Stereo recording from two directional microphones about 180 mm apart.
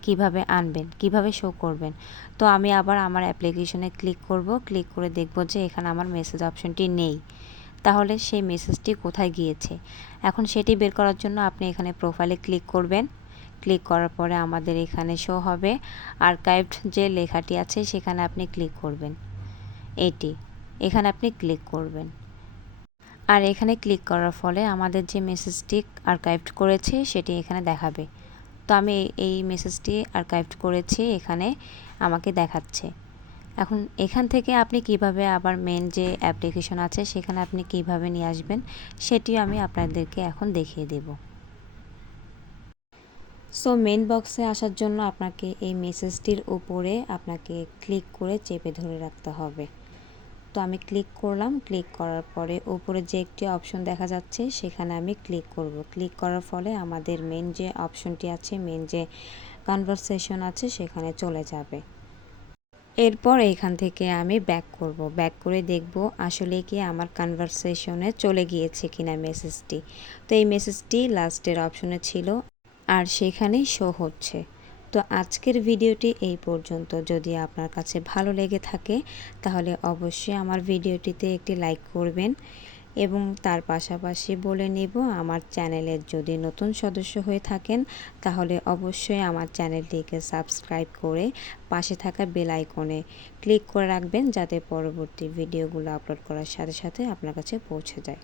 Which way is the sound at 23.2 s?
50° left (ahead or behind).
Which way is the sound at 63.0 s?
45° left (ahead or behind).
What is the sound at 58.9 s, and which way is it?
Speech, 35° left (ahead or behind).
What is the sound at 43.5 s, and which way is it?
A woman's voice, 30° left (ahead or behind).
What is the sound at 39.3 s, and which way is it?
A woman's voice, 45° left (ahead or behind).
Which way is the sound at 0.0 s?
45° left (ahead or behind).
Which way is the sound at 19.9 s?
45° left (ahead or behind).